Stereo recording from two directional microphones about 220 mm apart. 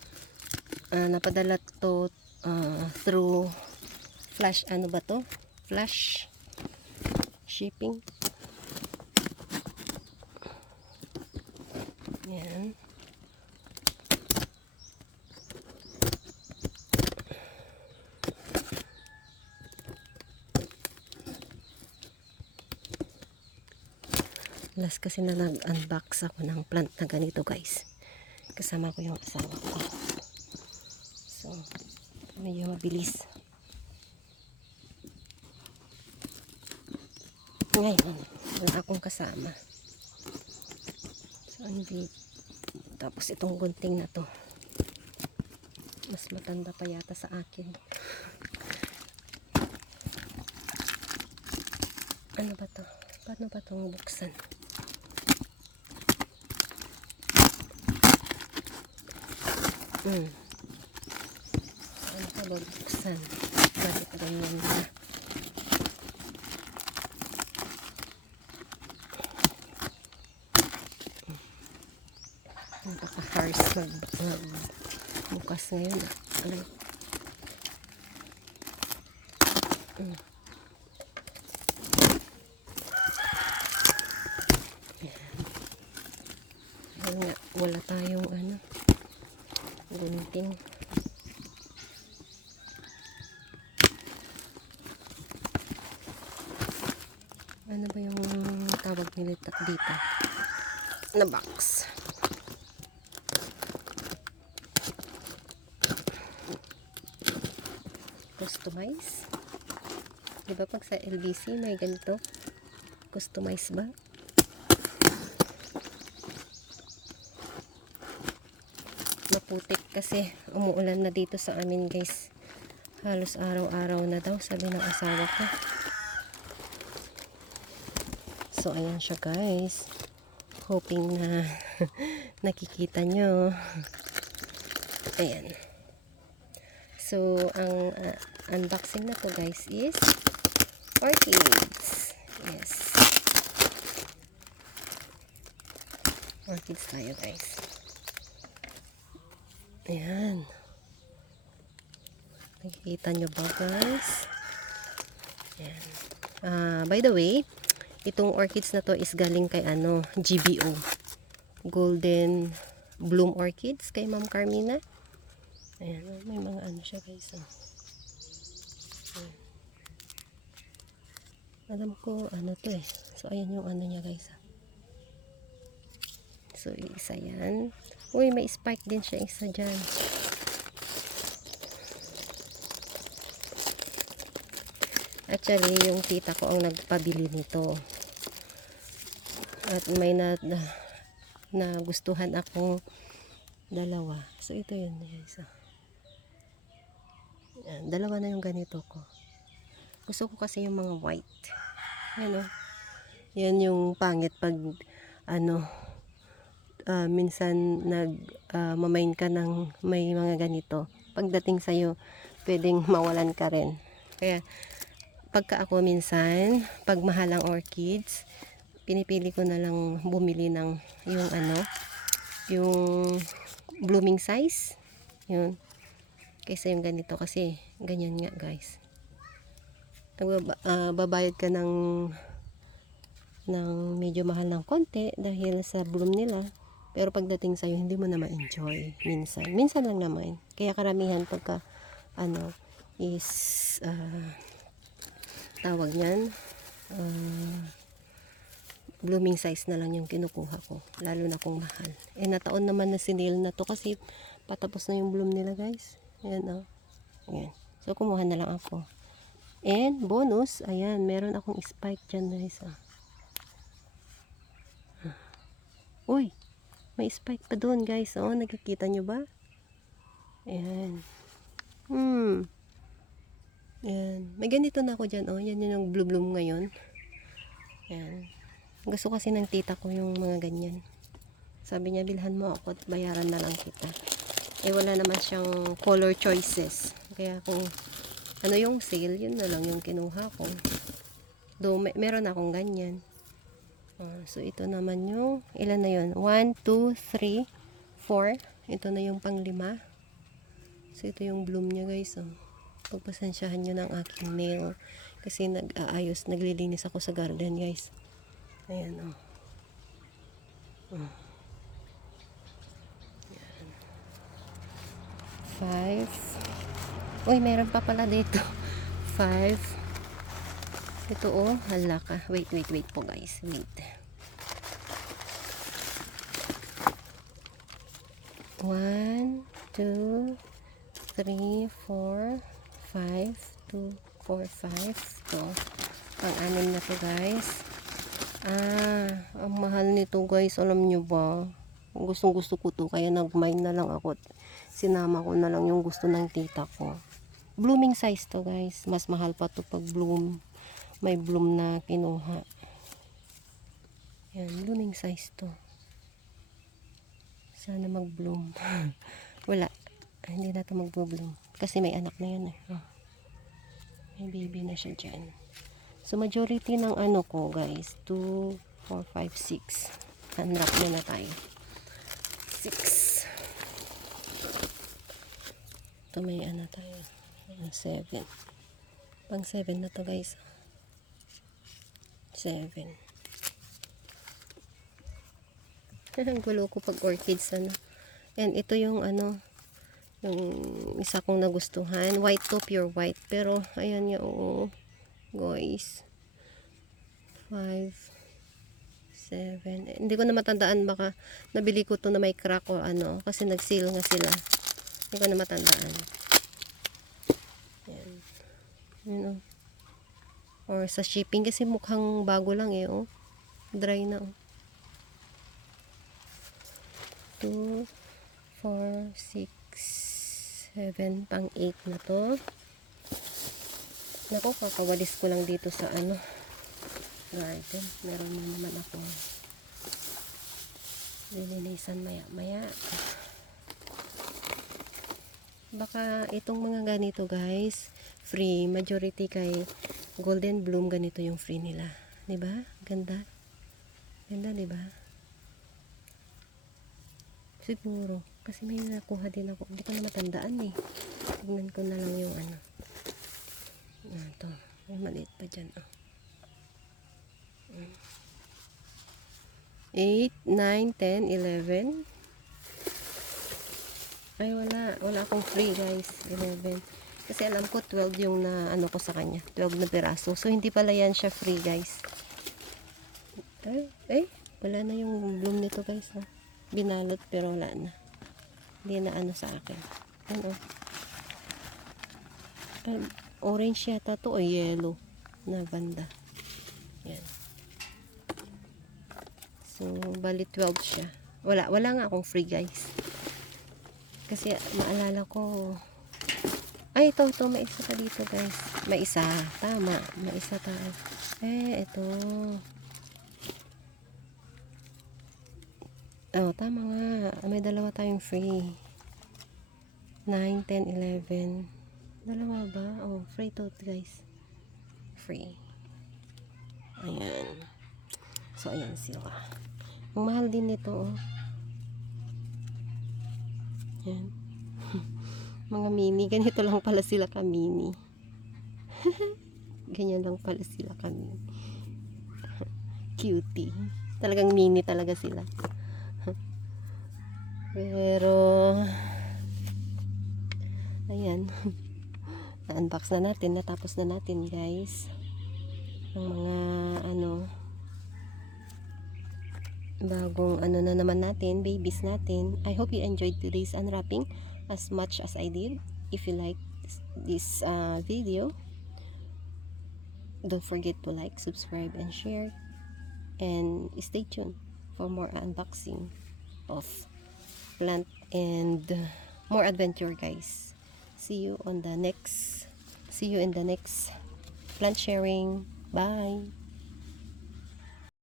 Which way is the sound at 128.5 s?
20° right (ahead or behind).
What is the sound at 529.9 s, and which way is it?
A woman's voice, 30° right (ahead or behind).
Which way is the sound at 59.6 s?
15° right (ahead or behind).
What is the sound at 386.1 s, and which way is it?
Speech, 40° right (ahead or behind).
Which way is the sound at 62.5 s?
50° right (ahead or behind).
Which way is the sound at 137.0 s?
45° right (ahead or behind).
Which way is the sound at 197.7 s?
20° right (ahead or behind).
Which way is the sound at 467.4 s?
40° right (ahead or behind).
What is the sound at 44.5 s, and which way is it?
Tearing, 10° right (ahead or behind).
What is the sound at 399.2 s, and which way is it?
Speech, 40° right (ahead or behind).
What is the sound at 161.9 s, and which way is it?
Speech, 35° right (ahead or behind).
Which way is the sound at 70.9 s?
20° right (ahead or behind).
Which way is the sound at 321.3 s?
50° right (ahead or behind).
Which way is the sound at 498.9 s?
40° right (ahead or behind).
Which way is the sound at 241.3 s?
20° right (ahead or behind).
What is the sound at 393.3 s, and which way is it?
Speech, 40° right (ahead or behind).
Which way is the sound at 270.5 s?
5° right (ahead or behind).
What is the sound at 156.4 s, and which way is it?
Speech, 40° right (ahead or behind).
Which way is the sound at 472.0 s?
10° right (ahead or behind).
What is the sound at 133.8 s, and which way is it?
Crumpling, 15° right (ahead or behind).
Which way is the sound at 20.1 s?
5° left (ahead or behind).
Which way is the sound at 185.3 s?
40° right (ahead or behind).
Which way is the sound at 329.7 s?
45° right (ahead or behind).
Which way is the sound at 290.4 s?
25° right (ahead or behind).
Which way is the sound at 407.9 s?
40° right (ahead or behind).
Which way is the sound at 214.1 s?
40° right (ahead or behind).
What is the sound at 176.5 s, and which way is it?
Speech, 40° right (ahead or behind).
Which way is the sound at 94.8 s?
25° right (ahead or behind).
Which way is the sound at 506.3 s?
40° right (ahead or behind).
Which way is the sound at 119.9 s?
40° right (ahead or behind).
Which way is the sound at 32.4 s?
30° right (ahead or behind).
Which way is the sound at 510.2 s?
35° right (ahead or behind).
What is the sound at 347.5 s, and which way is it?
Speech, 30° right (ahead or behind).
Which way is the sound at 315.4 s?
35° right (ahead or behind).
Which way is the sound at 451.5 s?
50° right (ahead or behind).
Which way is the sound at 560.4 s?
30° right (ahead or behind).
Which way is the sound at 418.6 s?
45° right (ahead or behind).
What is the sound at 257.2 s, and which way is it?
Speech, 30° right (ahead or behind).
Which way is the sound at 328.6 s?
40° right (ahead or behind).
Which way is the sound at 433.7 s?
25° right (ahead or behind).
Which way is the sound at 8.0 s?
10° left (ahead or behind).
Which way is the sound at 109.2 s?
15° right (ahead or behind).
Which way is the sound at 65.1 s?
25° right (ahead or behind).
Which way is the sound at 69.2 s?
25° right (ahead or behind).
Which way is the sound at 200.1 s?
40° right (ahead or behind).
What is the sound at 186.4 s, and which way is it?
Speech, 45° right (ahead or behind).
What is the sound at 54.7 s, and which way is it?
Tearing, 15° right (ahead or behind).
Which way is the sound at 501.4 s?
45° right (ahead or behind).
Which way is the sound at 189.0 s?
20° right (ahead or behind).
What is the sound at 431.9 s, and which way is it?
Speech, 50° right (ahead or behind).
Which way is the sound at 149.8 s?
40° right (ahead or behind).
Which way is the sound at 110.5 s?
45° right (ahead or behind).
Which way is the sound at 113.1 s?
45° right (ahead or behind).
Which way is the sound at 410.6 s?
40° right (ahead or behind).